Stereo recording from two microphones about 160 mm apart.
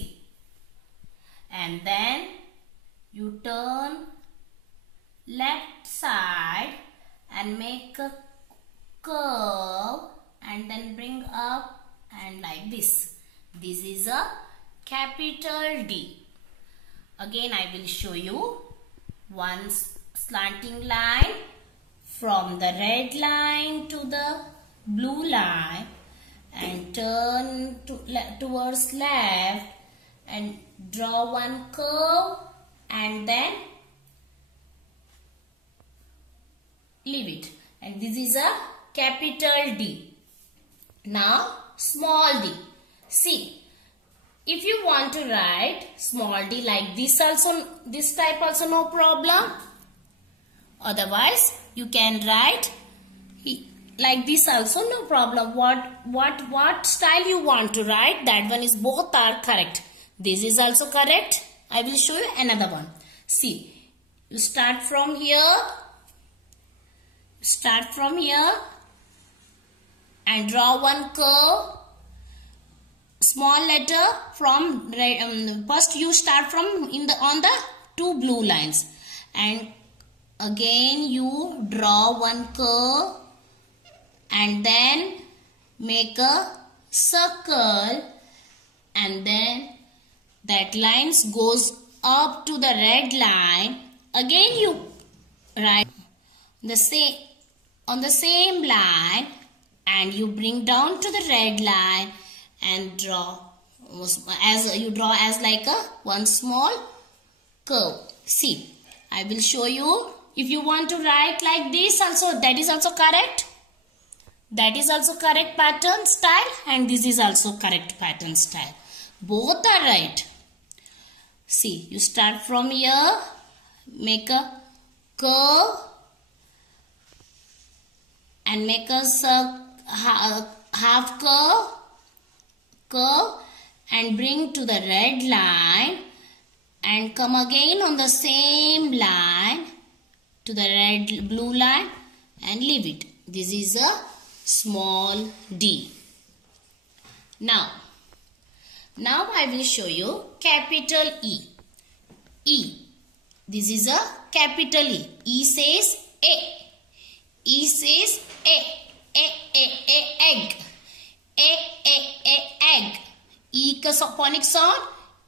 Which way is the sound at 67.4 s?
70° left (ahead or behind).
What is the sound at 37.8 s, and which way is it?
Music, 75° left (ahead or behind).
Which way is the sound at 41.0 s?
70° left (ahead or behind).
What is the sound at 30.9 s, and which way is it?
Music, 65° left (ahead or behind).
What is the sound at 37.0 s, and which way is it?
A woman's voice, 65° left (ahead or behind).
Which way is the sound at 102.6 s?
60° left (ahead or behind).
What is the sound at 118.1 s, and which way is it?
A woman's voice, 65° left (ahead or behind).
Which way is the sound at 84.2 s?
75° left (ahead or behind).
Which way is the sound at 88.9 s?
80° left.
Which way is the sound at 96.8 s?
70° left (ahead or behind).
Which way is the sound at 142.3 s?
65° left (ahead or behind).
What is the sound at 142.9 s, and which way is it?
A woman's voice, 60° left (ahead or behind).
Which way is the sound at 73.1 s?
60° left (ahead or behind).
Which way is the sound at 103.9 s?
65° left (ahead or behind).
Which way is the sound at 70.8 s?
55° left (ahead or behind).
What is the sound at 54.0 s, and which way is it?
A woman's voice, 75° left (ahead or behind).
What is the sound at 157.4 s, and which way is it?
A woman's voice, 60° left (ahead or behind).